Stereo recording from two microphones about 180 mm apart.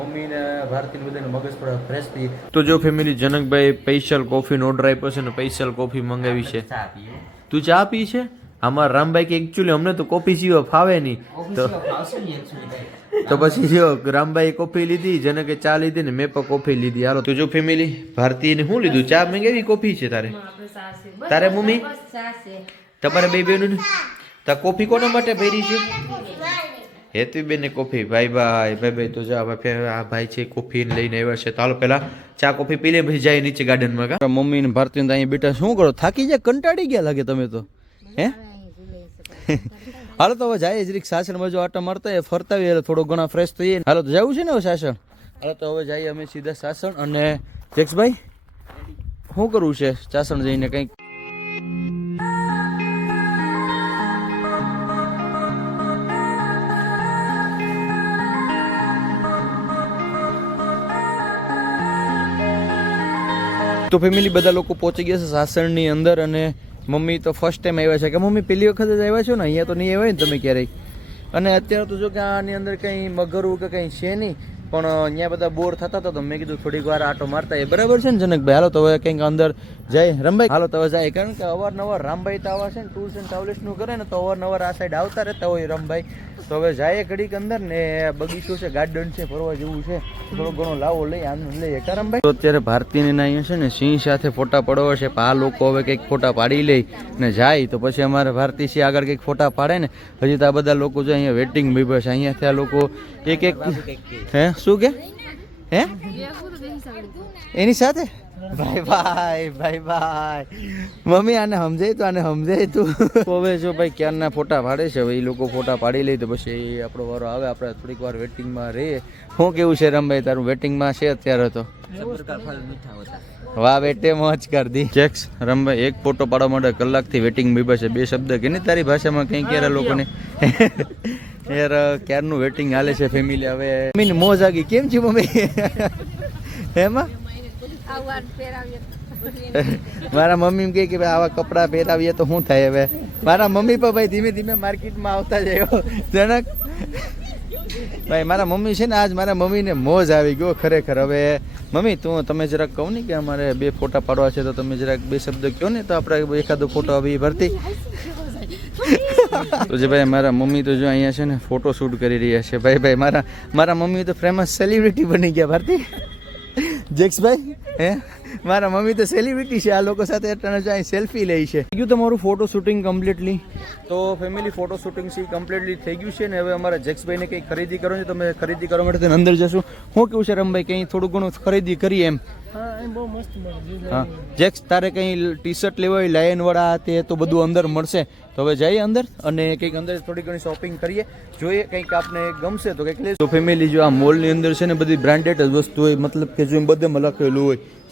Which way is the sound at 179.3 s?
15° right (ahead or behind).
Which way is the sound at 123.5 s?
Centre (ahead or behind).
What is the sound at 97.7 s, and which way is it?
Speech, 10° right (ahead or behind).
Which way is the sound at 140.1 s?
10° left (ahead or behind).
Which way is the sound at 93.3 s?
20° left (ahead or behind).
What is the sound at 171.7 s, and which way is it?
Speech, 10° left (ahead or behind).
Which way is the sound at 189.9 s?
10° right (ahead or behind).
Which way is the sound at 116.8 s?
10° right (ahead or behind).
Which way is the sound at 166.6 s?
10° right (ahead or behind).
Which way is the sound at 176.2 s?
10° right (ahead or behind).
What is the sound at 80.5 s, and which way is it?
Speech, 10° left (ahead or behind).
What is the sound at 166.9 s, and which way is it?
Speech, 25° right (ahead or behind).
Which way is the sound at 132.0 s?
Centre (ahead or behind).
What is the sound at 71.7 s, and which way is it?
Speech, 45° right (ahead or behind).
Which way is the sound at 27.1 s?
5° right (ahead or behind).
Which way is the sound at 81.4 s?
20° right (ahead or behind).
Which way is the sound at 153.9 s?
Centre (ahead or behind).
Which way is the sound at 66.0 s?
Centre (ahead or behind).